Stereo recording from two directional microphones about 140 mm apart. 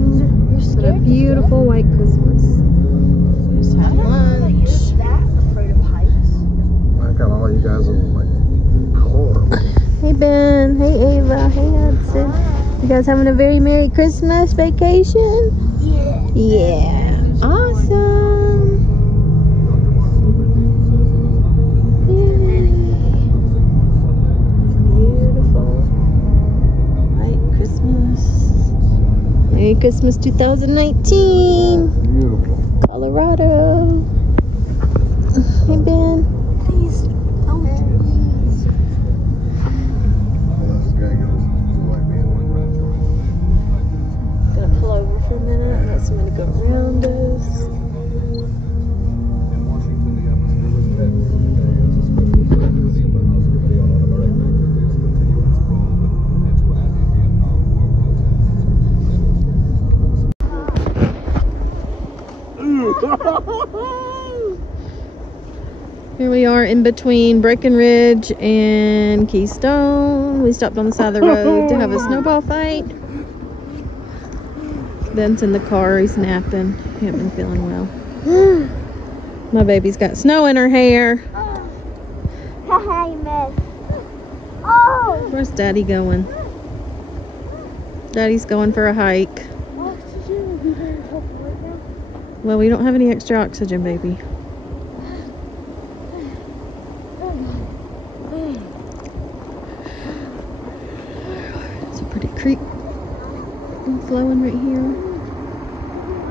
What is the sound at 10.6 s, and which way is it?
Speech, 30° left (ahead or behind).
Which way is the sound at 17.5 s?
75° right (ahead or behind).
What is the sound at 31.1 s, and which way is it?
Speech, 60° left (ahead or behind).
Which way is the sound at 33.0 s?
70° right (ahead or behind).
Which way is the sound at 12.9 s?
20° left (ahead or behind).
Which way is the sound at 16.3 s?
80° right.